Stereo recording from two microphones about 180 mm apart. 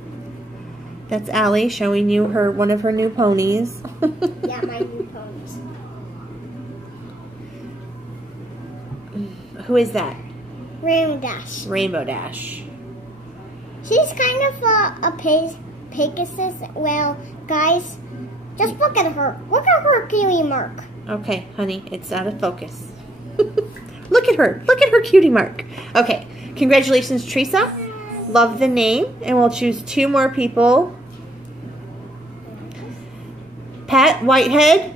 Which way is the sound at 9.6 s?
Centre (ahead or behind).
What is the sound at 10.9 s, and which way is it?
A child's voice, 45° left (ahead or behind).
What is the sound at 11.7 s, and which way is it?
A woman's voice, 5° right (ahead or behind).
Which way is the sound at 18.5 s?
45° left (ahead or behind).